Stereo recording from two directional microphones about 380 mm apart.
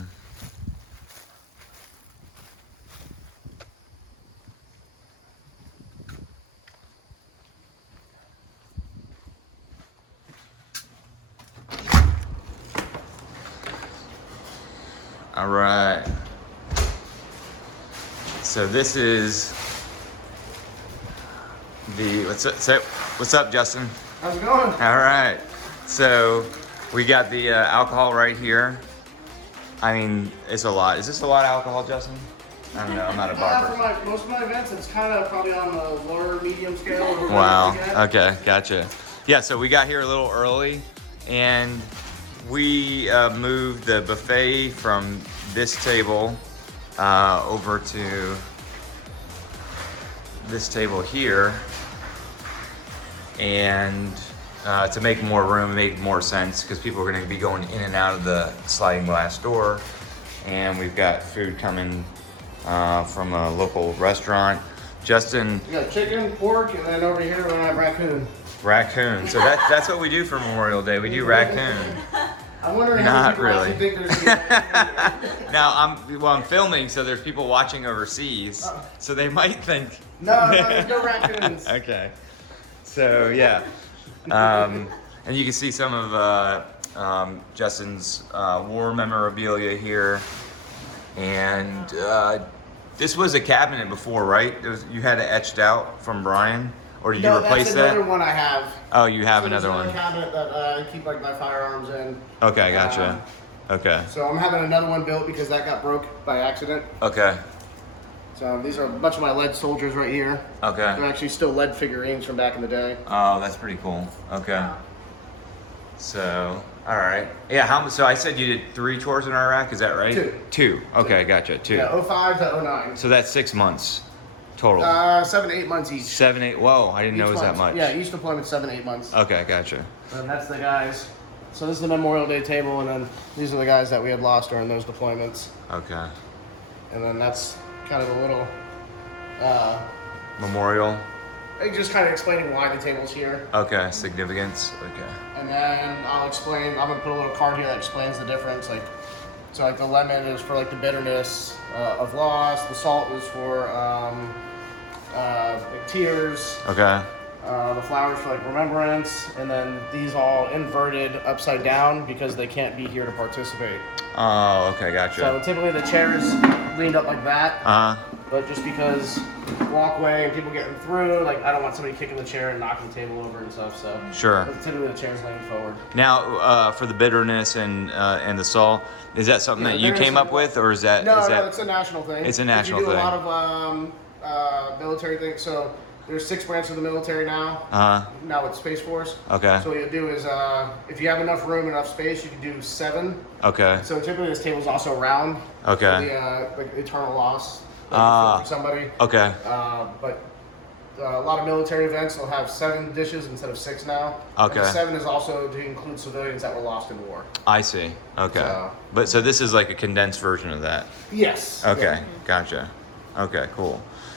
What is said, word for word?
All right. So this is the, what's up, so, what's up, Justin? How's it going? All right. So we got the uh, alcohol right here. I mean, it's a lot. Is this a lot of alcohol, Justin? I don't know. I'm not a barber. Yeah, for my, most of my events, it's kind of probably on the lower medium scale. Wow. Okay, gotcha. Yeah, so we got here a little early, and we uh, moved the buffet from this table uh, over to this table here, and uh, to make more room, made more sense because people are going to be going in and out of the sliding glass door, and we've got food coming uh, from a local restaurant. Justin, we got chicken, pork, and then over here we have raccoon. Raccoon. So that that's what we do for Memorial Day. We do raccoon. I'm wondering Not how really. Think there's now I'm well. I'm filming, so there's people watching overseas, uh, so they might think. No, no, there's no raccoons. Okay, so yeah, um, and you can see some of uh, um, Justin's uh, war memorabilia here, and uh, this was a cabinet before, right? It was, you had it etched out from Brian. Or did no, you replace that? No, that's another one I have. Oh, you have so another one. There's another cabinet that uh, I keep like my firearms in. Okay, gotcha. Um, okay. So I'm having another one built because that got broke by accident. Okay. So these are a bunch of my lead soldiers right here. Okay. They're actually still lead figurines from back in the day. Oh, that's pretty cool. Okay. So, all right. Yeah, how so I said you did three tours in Iraq, is that right? Two. Two. Okay, Two. Gotcha. Two. Yeah, oh five to oh nine. So that's six months. Total? Uh, seven, eight months each. Seven, eight. Whoa, I didn't each know it was month. That much. Yeah, each deployment seven, eight months. Okay, gotcha. And that's the guys. So this is the Memorial Day table, and then these are the guys that we had lost during those deployments. Okay. And then that's kind of a little uh, memorial. Just kind of explaining why the table's here. Okay, significance. Okay. And then I'll explain. I'm gonna put a little card here that explains the difference. Like, so like the lemon is for like the bitterness uh, of loss. The salt is for um, uh, like tears. Okay. Uh, the flowers for like remembrance, and then these all inverted upside down because they can't be here to participate. Oh, okay, gotcha. So typically the chair's leaned up like that. Uh huh. But just because walkway and people getting through, like I don't want somebody kicking the chair and knocking the table over and stuff. So sure. But typically the chair's leaning forward. Now, uh, for the bitterness and uh, and the salt, is that something yeah, that you came up with, or is that? No, is no, that, it's a national thing. It's a national thing. We do thing. a lot of um, uh, military things. So there's six branches of the military now. Uh huh. Now it's Space Force. Okay. So what you do is, uh, if you have enough room, enough space, you can do seven. Okay. So typically this table's also round. Okay. For the uh, like eternal loss. Like uh, for somebody. Okay. Uh, but uh, a lot of military events will have seven dishes instead of six now. Okay. And seven is also to include civilians that were lost in war. I see. Okay. So, but so this is like a condensed version of that. Yes. Okay. Yeah. Gotcha. Okay. Cool.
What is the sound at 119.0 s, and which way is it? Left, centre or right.
Speech, centre.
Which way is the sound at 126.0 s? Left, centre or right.
Left.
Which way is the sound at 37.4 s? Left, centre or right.
Centre.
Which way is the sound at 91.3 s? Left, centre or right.
Centre.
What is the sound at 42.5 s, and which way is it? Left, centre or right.
Speech, centre.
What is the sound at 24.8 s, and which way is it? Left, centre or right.
Speech, centre.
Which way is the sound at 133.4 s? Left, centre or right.
Centre.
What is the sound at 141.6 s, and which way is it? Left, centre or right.
Speech, left.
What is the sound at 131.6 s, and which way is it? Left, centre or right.
Speech, centre.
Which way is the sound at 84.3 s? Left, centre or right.
Centre.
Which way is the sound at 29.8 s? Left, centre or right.
Centre.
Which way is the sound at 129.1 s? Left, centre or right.
Left.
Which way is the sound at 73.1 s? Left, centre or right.
Centre.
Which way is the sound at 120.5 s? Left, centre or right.
Left.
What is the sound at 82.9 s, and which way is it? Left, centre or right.
Speech, left.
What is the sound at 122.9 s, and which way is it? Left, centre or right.
Speech, left.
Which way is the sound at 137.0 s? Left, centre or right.
Left.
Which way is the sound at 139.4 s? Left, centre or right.
Left.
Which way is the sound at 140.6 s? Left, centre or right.
Centre.